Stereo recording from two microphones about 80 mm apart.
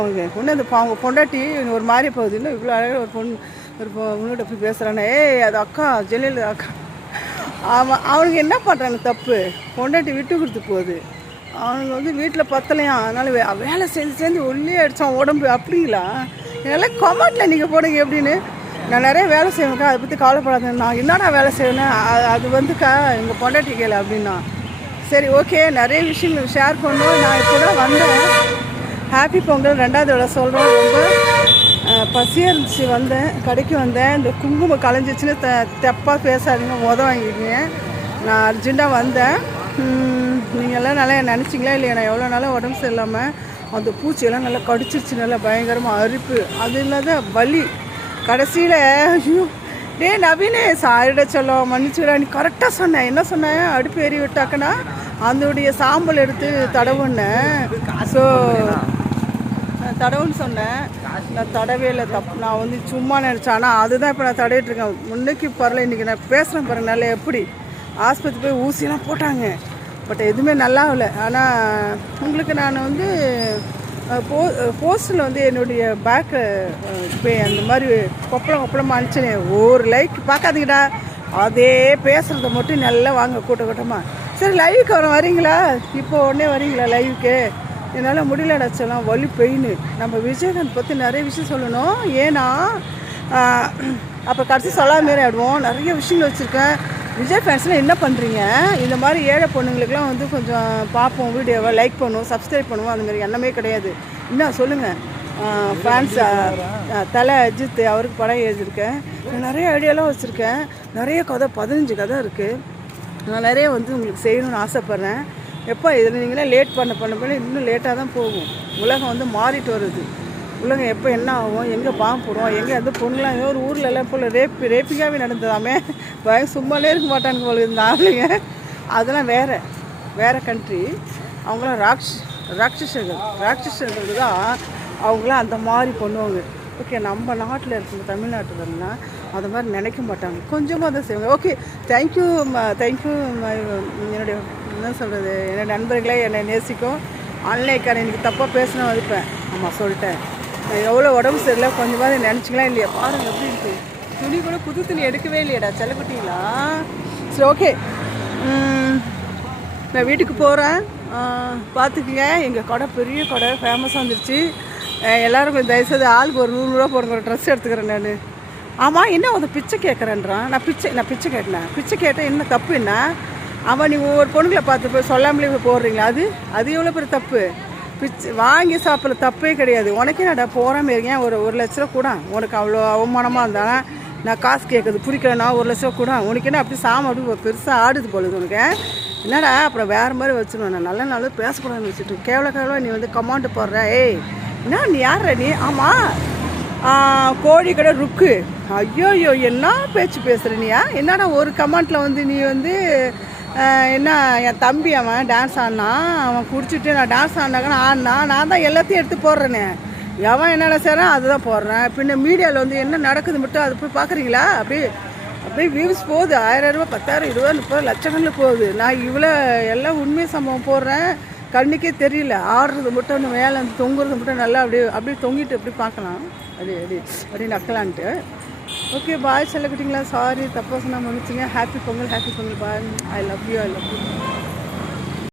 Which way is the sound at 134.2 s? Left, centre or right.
Left.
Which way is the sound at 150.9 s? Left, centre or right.
Left.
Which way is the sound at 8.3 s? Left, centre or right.
Left.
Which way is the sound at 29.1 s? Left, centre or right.
Left.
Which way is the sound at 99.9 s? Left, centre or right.
Left.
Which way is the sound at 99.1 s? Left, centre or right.
Left.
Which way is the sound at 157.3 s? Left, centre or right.
Left.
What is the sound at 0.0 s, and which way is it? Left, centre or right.
Speech, left.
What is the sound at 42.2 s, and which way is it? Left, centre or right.
Speech, left.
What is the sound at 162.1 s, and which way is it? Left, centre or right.
Speech, centre.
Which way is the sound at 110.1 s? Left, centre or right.
Left.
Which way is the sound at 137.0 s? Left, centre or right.
Left.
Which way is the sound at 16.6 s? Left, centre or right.
Left.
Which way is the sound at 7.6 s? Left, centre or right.
Left.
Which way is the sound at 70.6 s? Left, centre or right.
Left.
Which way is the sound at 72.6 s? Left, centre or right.
Left.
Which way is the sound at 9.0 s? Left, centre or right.
Left.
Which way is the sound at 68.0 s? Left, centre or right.
Left.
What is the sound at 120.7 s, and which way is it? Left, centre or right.
Speech, left.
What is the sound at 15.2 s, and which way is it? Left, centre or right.
Speech, left.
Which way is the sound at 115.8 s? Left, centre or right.
Left.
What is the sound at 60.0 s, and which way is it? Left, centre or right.
Speech, centre.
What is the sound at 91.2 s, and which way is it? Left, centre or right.
Speech, left.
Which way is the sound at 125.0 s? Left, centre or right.
Left.